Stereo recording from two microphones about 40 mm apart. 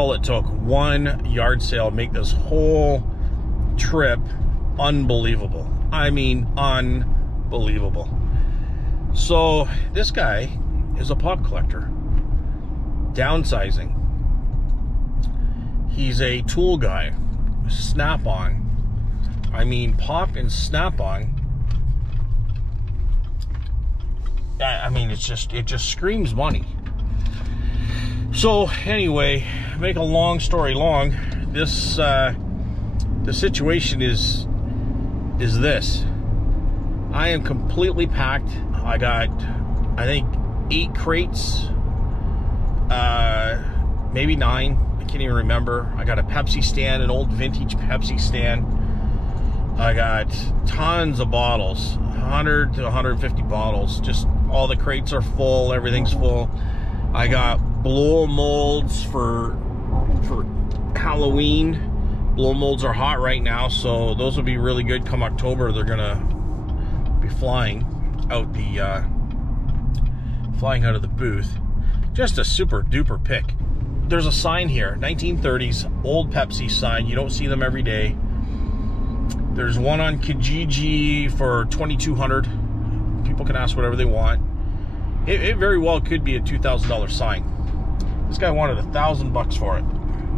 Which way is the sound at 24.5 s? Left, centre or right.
Left.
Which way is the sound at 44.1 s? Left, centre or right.
Left.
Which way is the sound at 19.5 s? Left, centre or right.
Left.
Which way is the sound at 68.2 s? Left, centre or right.
Left.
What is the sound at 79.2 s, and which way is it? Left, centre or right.
Speech, left.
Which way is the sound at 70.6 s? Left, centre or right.
Left.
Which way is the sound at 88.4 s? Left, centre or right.
Left.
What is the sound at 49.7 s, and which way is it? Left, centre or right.
Speech, left.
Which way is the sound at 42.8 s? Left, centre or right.
Left.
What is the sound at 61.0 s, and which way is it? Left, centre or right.
Speech, left.